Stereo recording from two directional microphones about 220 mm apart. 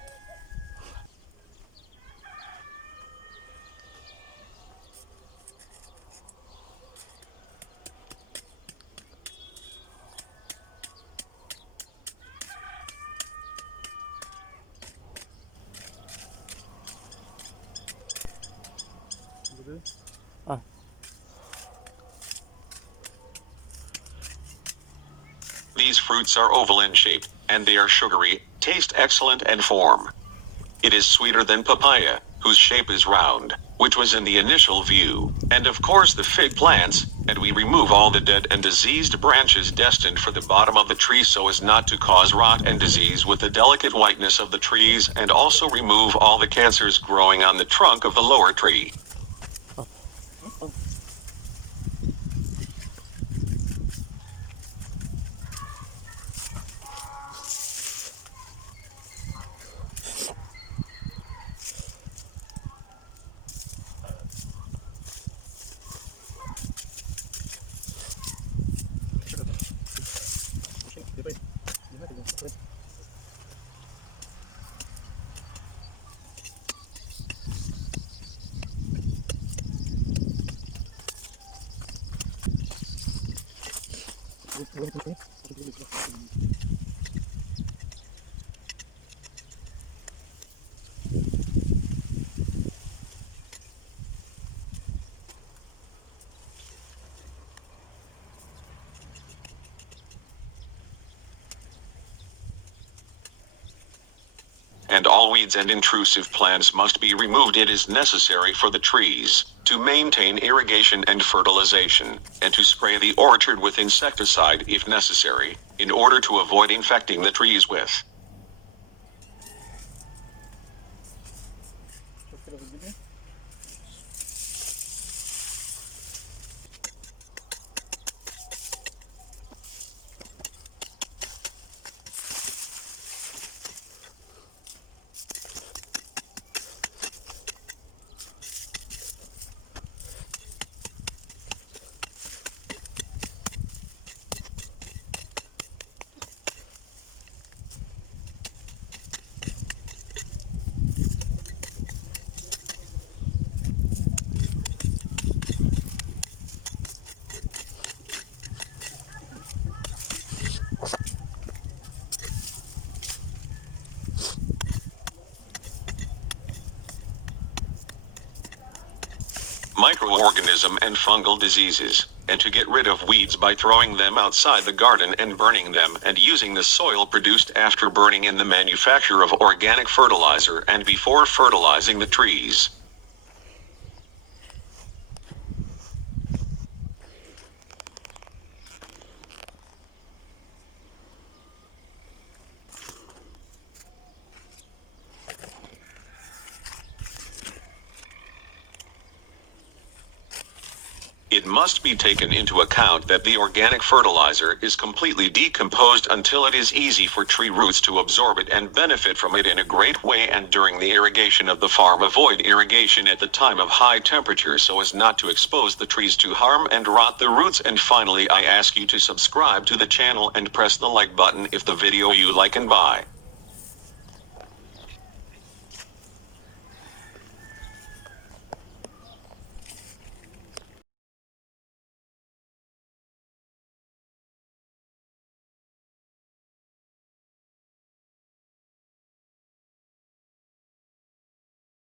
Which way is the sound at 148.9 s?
Centre (ahead or behind).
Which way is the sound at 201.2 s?
40° right (ahead or behind).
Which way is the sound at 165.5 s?
Centre (ahead or behind).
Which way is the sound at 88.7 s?
Centre (ahead or behind).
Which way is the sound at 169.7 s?
40° right (ahead or behind).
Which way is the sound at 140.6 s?
5° left (ahead or behind).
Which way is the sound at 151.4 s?
10° right (ahead or behind).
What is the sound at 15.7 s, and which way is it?
Mechanisms, 10° right (ahead or behind).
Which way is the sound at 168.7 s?
Centre (ahead or behind).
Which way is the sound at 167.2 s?
Centre (ahead or behind).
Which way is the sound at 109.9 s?
40° right (ahead or behind).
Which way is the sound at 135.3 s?
15° right (ahead or behind).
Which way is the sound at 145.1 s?
5° right (ahead or behind).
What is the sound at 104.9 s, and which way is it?
Speech, 40° right (ahead or behind).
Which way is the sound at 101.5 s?
5° left (ahead or behind).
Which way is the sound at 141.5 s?
Centre (ahead or behind).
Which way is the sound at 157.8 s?
Centre (ahead or behind).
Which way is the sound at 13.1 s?
10° right (ahead or behind).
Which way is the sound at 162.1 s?
20° left (ahead or behind).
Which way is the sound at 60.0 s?
35° right (ahead or behind).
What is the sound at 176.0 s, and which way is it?
Speech, 40° right (ahead or behind).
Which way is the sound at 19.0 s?
30° left (ahead or behind).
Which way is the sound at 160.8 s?
15° left (ahead or behind).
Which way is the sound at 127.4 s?
10° right (ahead or behind).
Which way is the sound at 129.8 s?
25° right (ahead or behind).